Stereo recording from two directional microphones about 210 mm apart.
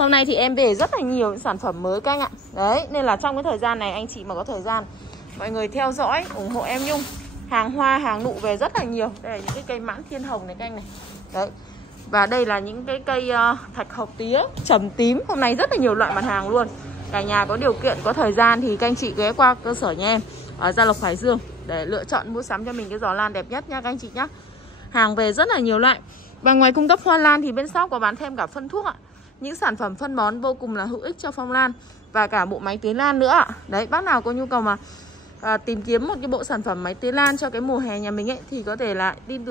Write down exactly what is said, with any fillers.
Hôm nay thì em về rất là nhiều sản phẩm mới các anh ạ. Đấy, nên là trong cái thời gian này anh chị mà có thời gian, mọi người theo dõi, ủng hộ em Nhung. Hàng hoa, hàng nụ về rất là nhiều. Đây là những cái cây mãn thiên hồng này các anh này. Đấy. Và đây là những cái cây uh, thạch hộc tía, trầm tím. Hôm nay rất là nhiều loại mặt hàng luôn. Cả nhà có điều kiện, có thời gian thì các anh chị ghé qua cơ sở nhà em ở Gia Lộc, Hải Dương để lựa chọn mua sắm cho mình cái giỏ lan đẹp nhất nha các anh chị nhé. Hàng về rất là nhiều loại. Và ngoài cung cấp hoa lan thì bên shop có bán thêm cả phân thuốc ạ. Những sản phẩm phân bón vô cùng là hữu ích cho phong lan và cả bộ máy tưới lan nữa ạ. Đấy, bác nào có nhu cầu mà à, tìm kiếm một cái bộ sản phẩm máy tưới lan cho cái mùa hè nhà mình ấy thì có thể là đi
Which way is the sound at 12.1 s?
15° left (ahead or behind).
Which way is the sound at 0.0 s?
25° left (ahead or behind).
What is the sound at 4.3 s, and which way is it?
A woman's voice, 15° left (ahead or behind).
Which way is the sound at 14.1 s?
30° left (ahead or behind).